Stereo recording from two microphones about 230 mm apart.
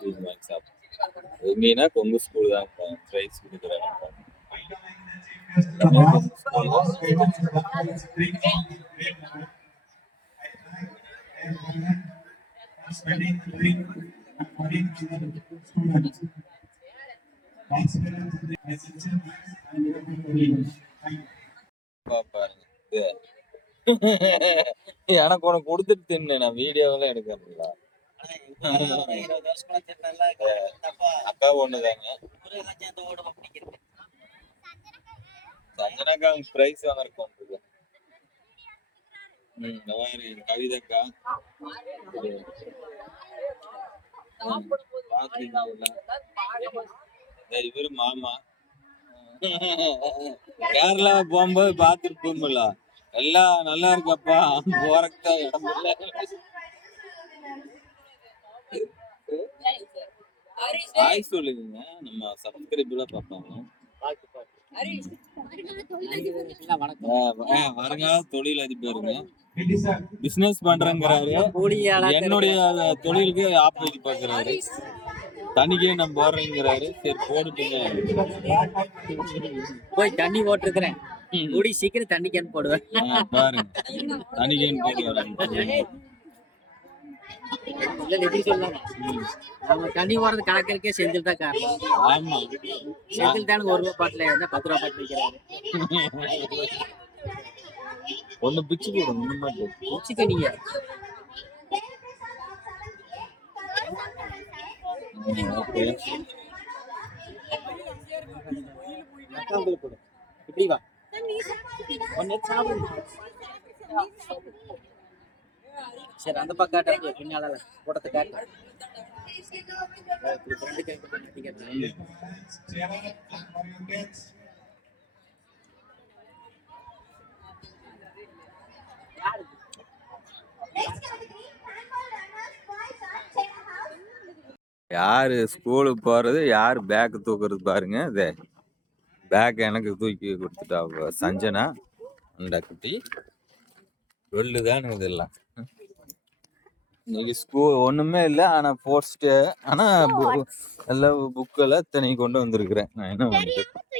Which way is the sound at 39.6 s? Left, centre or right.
Left.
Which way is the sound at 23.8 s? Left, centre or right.
Centre.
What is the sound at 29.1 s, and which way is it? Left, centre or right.
Speech, right.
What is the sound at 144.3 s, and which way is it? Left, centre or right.
Speech, left.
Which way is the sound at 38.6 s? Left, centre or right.
Right.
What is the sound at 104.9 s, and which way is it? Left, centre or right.
Speech, left.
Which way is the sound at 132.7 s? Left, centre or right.
Centre.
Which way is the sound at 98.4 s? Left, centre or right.
Centre.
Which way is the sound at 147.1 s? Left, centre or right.
Centre.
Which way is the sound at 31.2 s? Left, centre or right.
Centre.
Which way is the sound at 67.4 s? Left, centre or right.
Left.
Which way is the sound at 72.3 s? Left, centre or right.
Left.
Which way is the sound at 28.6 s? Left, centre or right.
Centre.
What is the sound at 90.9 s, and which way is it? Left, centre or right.
Speech, right.